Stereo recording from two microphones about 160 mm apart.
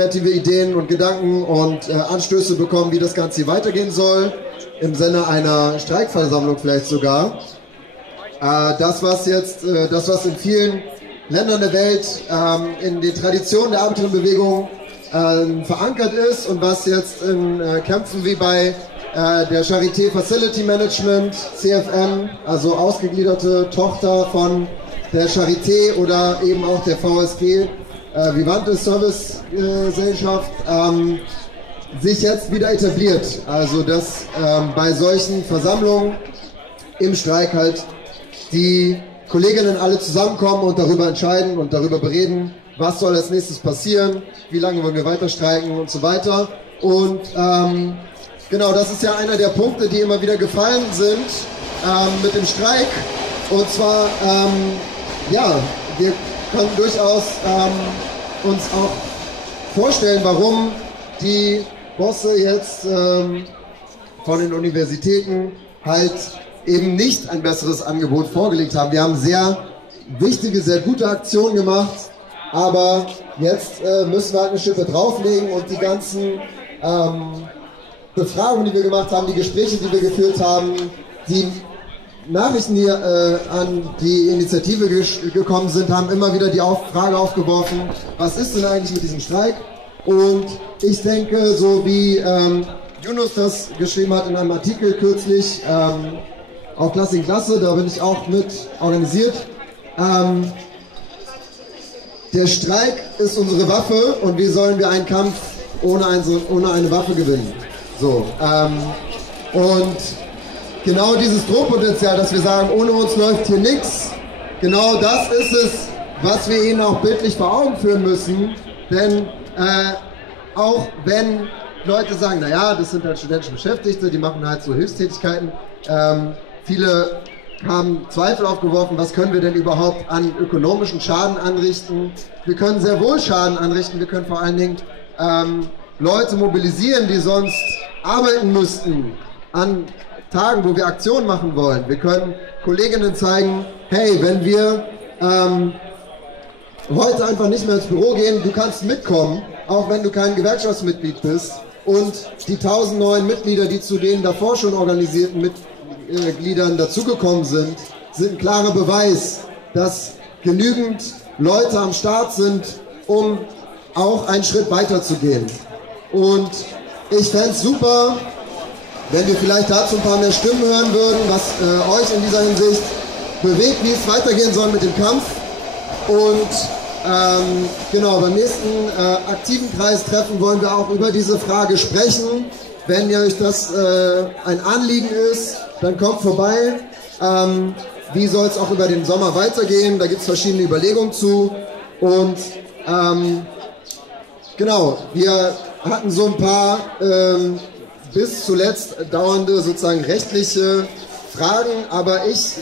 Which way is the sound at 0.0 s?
60° left (ahead or behind).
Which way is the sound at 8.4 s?
60° left (ahead or behind).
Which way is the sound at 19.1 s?
55° left (ahead or behind).